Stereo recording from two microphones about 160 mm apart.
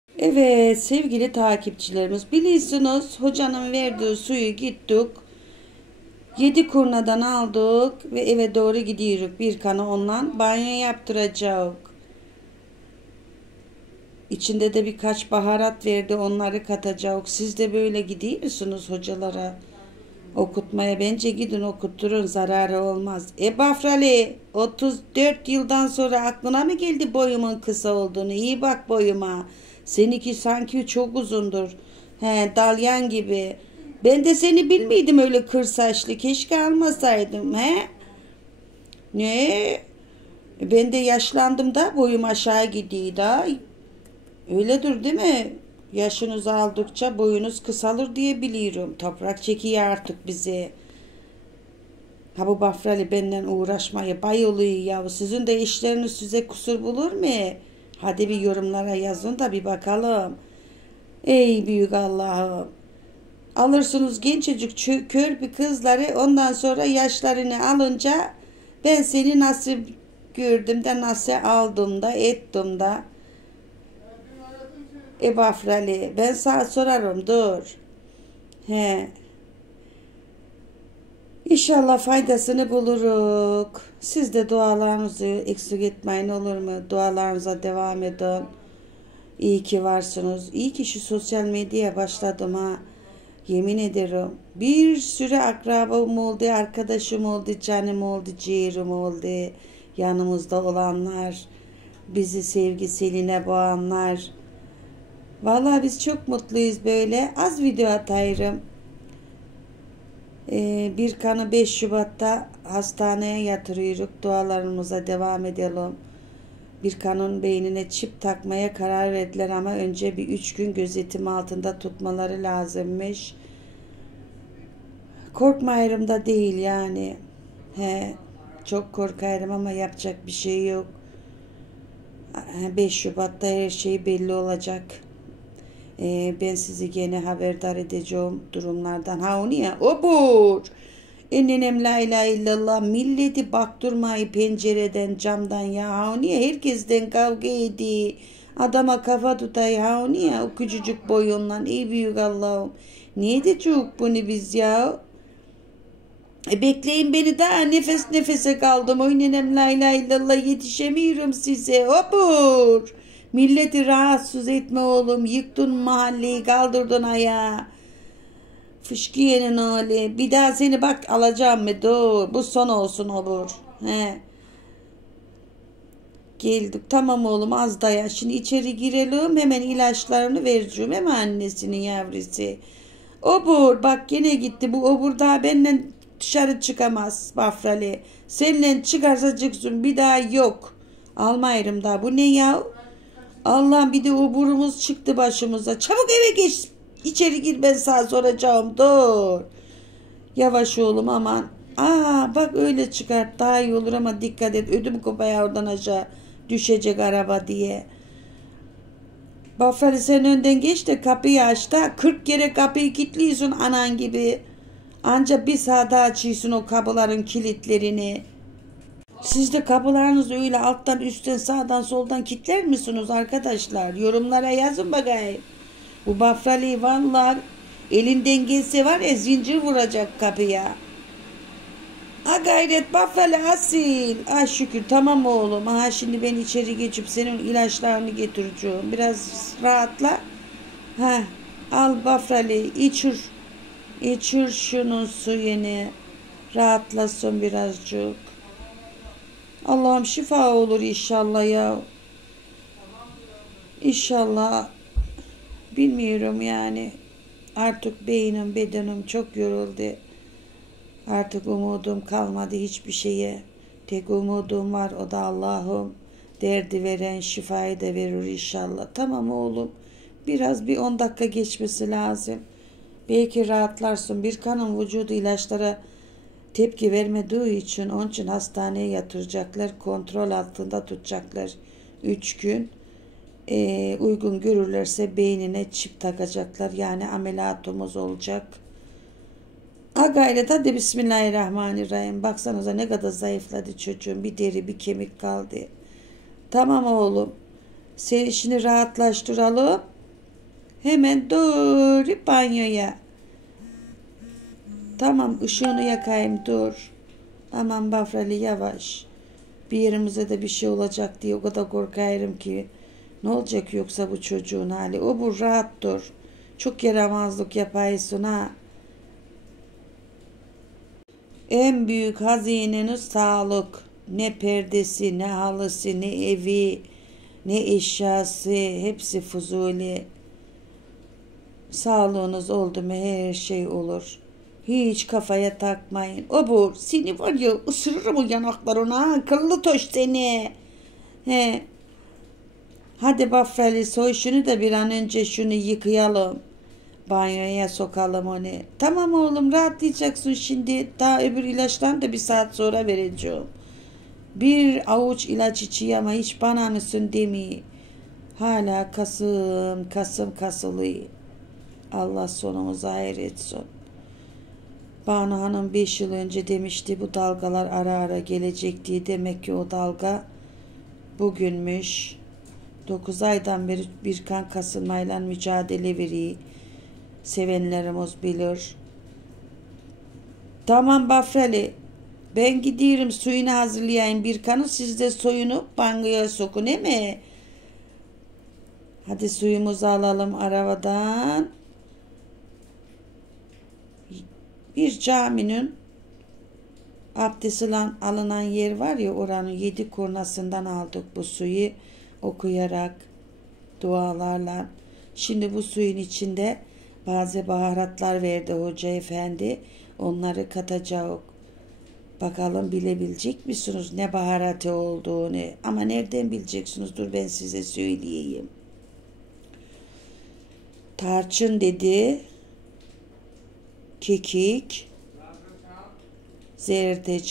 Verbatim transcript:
Evet sevgili takipçilerimiz, biliyorsunuz hocanın verdiği suyu gittik yedi kurnadan aldık ve eve doğru gidiyoruz. Bir kanı ondan banyo yaptıracağız. İçinde de birkaç baharat verdi, onları katacağız. Siz de böyle gidiyorsunuz hocalara okutmaya. Bence gidin okutturun, zararı olmaz. E Bafrali, otuz dört yıldan sonra aklına mı geldi boyumun kısa olduğunu? İyi bak boyuma. Seninki sanki çok uzundur. He, dalyan gibi. Ben de seni bilmiydim öyle kır saçlı. Keşke almasaydım. He? Ne? Ben de yaşlandım da boyum aşağı gidiyor da. Öyledir değil mi? Yaşınız aldıkça boyunuz kısalır diye biliyorum. Toprak çekiyor artık bize. Ha bu Bafrali benden uğraşmaya bayılıyor ya. Sizin de işleriniz size kusur bulur mu? Hadi bir yorumlara yazın da bir bakalım. Ey büyük Allah'ım. Alırsınız gencecik kör bir kızları, ondan sonra yaşlarını alınca ben seni nasıl gördüm de nasıl aldım da ettim da. E Bafrali, ben sana sorarım, dur. He. İnşallah faydasını buluruk. Siz de dualarınızı eksik etmeyin, olur mu? Dualarınıza devam edin. İyi ki varsınız. İyi ki şu sosyal medyaya başladım ha. Yemin ederim. Bir sürü akrabam oldu, arkadaşım oldu, canım oldu, ciğerim oldu. Yanımızda olanlar, bizi sevgisiyle boğanlar. Vallahi biz çok mutluyuz böyle. Az video atayım. Ee, bir kanı beş Şubat'ta hastaneye yatırıyoruz. Dualarımıza devam edelim. Bir kanın beynine çip takmaya karar verdiler ama önce bir üç gün gözetim altında tutmaları lazımmış. Korkmayırım da değil yani. He, çok korkarım ama yapacak bir şey yok. beş Şubat'ta her şey belli olacak. Ee, ben sizi gene haberdar edeceğim durumlardan. Ha o niye? Obur. Ennenem la ilahe illallah. Milleti baktırmayı pencereden, camdan ya. Ha o niye? Herkesten kavga ediyor. Adama kafa tutay. Ha o niye? O küçücük boyunla. Ey büyük Allah'ım. Niye de çok bunu biz ya? E bekleyin beni daha. Nefes nefese kaldım. O ennenem la ilahe illallah. Yetişemiyorum size. Obur. Milleti rahatsız etme oğlum. Yıktın mahalleyi, kaldırdın ayağa. Fışkiye'nin oğlu. Bir daha seni bak alacağım mı? Dur. Bu son olsun obur. He. Geldik. Tamam oğlum az dayan. Şimdi içeri girelim. Hemen ilaçlarını vereceğim. Hemen annesinin yavrusu. Obur. Bak gene gitti. Bu obur daha benden dışarı çıkamaz Bafrali. Seninle çıkarsa çıksın. Bir daha yok. Almayırım daha. Bu ne ya? Allah'ım bir de oburumuz çıktı başımıza. Çabuk eve geç. İçeri gir, ben sana soracağım. Dur. Yavaş oğlum aman. Aa bak öyle çıkart. Daha iyi olur ama dikkat et. Ödüm kopaya oradan aşağı düşecek araba diye. Bafrali sen önden geç de kapıyı aç da. kırk kere kapıyı kilitliyorsun anan gibi. Ancak bir saat açıyorsun o kapıların kilitlerini. Siz de kapılarınızı öyle alttan üstten sağdan soldan kilitler misiniz arkadaşlar? Yorumlara yazın bakayım. Bu Bafralı vallahi elinden gelse var ya zincir vuracak kapıya. Ha gayret Bafralı asil. Ah şükür tamam oğlum. Aha şimdi ben içeri geçip senin ilaçlarını getireceğim. Biraz rahatla. Ha al Bafralı içir. İçir şunun suyunu. Rahatlasın birazcık. Allah'ım şifa olur inşallah ya. İnşallah. Bilmiyorum yani. Artık beynim, bedenim çok yoruldu. Artık umudum kalmadı hiçbir şeye. Tek umudum var, o da Allah'ım. Derdi veren şifayı da verir inşallah. Tamam oğlum. Biraz bir on dakika geçmesi lazım. Belki rahatlarsın. Bir kanın vücudu ilaçlara tepki vermediği için onun için hastaneye yatıracaklar. Kontrol altında tutacaklar. Üç gün. Ee, uygun görürlerse beynine çip takacaklar. Yani ameliyatımız olacak. Ha gayret hadi bismillahirrahmanirrahim. Baksanıza ne kadar zayıfladı çocuğum. Bir deri bir kemik kaldı. Tamam oğlum. Sen işini rahatlaştıralım. Hemen doğru banyoya. Tamam ışığını yakayım dur. Aman Bafralı yavaş. Bir yerimize de bir şey olacak diye o kadar korkarım ki. Ne olacak yoksa bu çocuğun hali? O bu rahat dur. Çok yaramazlık yapaysın ha. En büyük hazineniz sağlık. Ne perdesi, ne halısı, ne evi, ne eşyası. Hepsi fuzuli. Sağlığınız oldu mu her şey olur. Hiç kafaya takmayın. O bu. Seni var ya ısırırım o yanaklarına. Kıllı toş seni. He. Hadi Bafralı soy şunu da bir an önce şunu yıkayalım. Banyoya sokalım onu. Tamam oğlum rahatlayacaksın şimdi. Daha öbür ilaçtan da bir saat sonra vereceğim. Bir avuç ilaç içi ama hiç bana mısın demi. Hala kasım kasım kasılı. Allah sonumuzu hayır etsin. Banu Hanım beş yıl önce demişti bu dalgalar ara ara gelecek diye. Demek ki o dalga bugünmüş. dokuz aydan beri bir kan kasılmayla mücadele veriyor. Sevenlerimiz bilir. Tamam Bafralı. Ben gidiyorum suyunu hazırlayayım bir kanı. Siz de soyunu banyoya sokun değil mi? Hadi suyumuzu alalım arabadan. Bir caminin abdest alınan yer var ya oranın yedi kornasından aldık bu suyu okuyarak dualarla. Şimdi bu suyun içinde bazı baharatlar verdi Hoca Efendi. Onları katacağız. Bakalım bilebilecek misiniz ne baharatı olduğunu? Ama nereden bileceksiniz? Dur ben size söyleyeyim. Tarçın dedi. Kekik. Zerdeçal.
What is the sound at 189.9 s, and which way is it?
Speech, 40° right (ahead or behind).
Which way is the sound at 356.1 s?
40° right (ahead or behind).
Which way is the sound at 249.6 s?
40° right (ahead or behind).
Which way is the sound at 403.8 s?
40° right (ahead or behind).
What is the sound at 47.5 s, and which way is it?
Speech, 40° right (ahead or behind).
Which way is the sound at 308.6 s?
40° right (ahead or behind).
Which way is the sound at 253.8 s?
40° right (ahead or behind).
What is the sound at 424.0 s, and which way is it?
Speech, 40° right (ahead or behind).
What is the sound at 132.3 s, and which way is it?
Speech, 45° right (ahead or behind).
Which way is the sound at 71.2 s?
40° right (ahead or behind).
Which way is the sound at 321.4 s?
40° right (ahead or behind).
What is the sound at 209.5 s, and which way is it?
Speech, 40° right (ahead or behind).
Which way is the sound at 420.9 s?
40° right (ahead or behind).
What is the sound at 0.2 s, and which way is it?
Speech, 40° right (ahead or behind).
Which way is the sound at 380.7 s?
40° right (ahead or behind).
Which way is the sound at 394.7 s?
40° right (ahead or behind).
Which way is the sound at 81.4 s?
45° right (ahead or behind).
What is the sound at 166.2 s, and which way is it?
Speech, 45° right (ahead or behind).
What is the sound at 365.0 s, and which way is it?
Speech, 40° right (ahead or behind).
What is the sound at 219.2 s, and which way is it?
A woman's voice, 40° right (ahead or behind).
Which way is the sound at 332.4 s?
40° right (ahead or behind).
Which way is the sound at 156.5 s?
45° right (ahead or behind).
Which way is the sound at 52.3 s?
40° right (ahead or behind).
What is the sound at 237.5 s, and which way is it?
Speech, 40° right (ahead or behind).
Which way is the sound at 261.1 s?
40° right (ahead or behind).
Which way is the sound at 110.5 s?
45° right (ahead or behind).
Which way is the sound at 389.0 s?
40° right (ahead or behind).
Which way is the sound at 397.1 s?
40° right (ahead or behind).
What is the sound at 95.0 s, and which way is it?
Speech, 40° right (ahead or behind).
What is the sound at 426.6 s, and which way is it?
Speech, 40° right (ahead or behind).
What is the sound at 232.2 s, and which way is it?
Speech, 45° right (ahead or behind).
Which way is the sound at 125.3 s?
40° right (ahead or behind).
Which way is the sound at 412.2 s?
40° right (ahead or behind).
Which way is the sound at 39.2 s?
40° right (ahead or behind).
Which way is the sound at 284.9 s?
40° right (ahead or behind).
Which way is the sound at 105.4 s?
45° right (ahead or behind).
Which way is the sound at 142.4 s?
45° right (ahead or behind).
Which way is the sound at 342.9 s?
40° right (ahead or behind).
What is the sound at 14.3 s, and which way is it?
Speech, 35° right (ahead or behind).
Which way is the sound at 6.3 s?
35° right (ahead or behind).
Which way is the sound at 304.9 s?
40° right (ahead or behind).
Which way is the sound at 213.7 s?
40° right (ahead or behind).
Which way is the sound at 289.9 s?
45° right (ahead or behind).